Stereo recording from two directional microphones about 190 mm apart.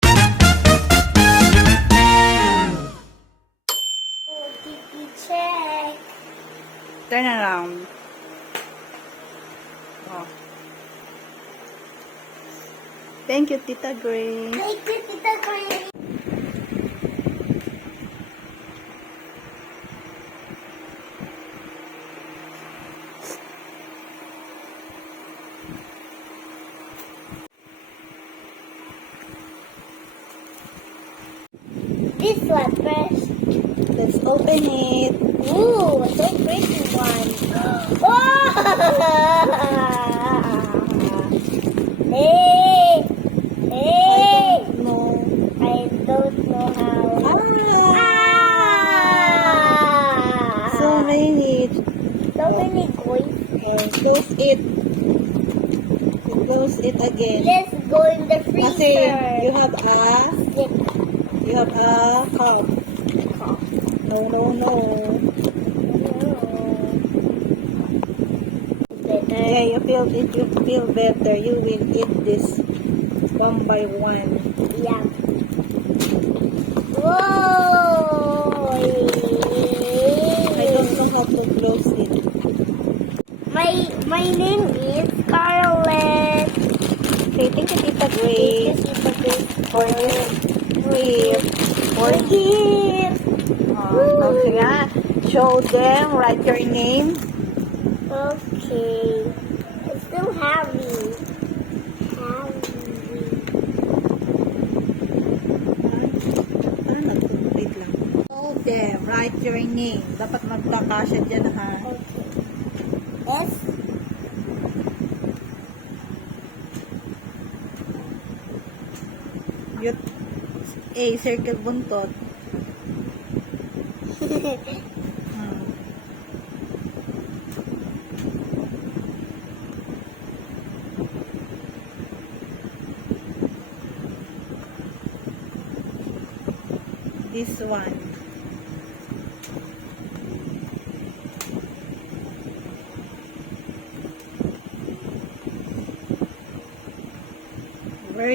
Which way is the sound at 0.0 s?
Centre (ahead or behind).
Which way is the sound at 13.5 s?
5° left (ahead or behind).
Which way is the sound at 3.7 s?
Centre (ahead or behind).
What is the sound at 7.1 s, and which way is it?
Speech, 5° left (ahead or behind).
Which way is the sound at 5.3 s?
15° right (ahead or behind).